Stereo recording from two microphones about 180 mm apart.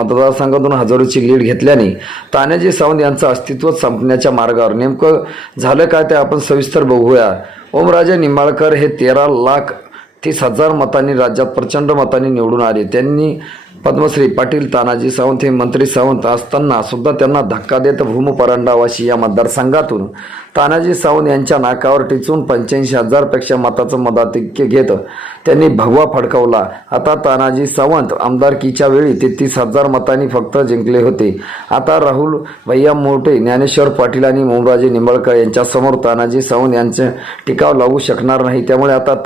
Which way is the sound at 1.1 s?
Centre (ahead or behind).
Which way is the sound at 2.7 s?
30° right (ahead or behind).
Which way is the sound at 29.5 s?
25° right (ahead or behind).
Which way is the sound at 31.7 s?
25° right (ahead or behind).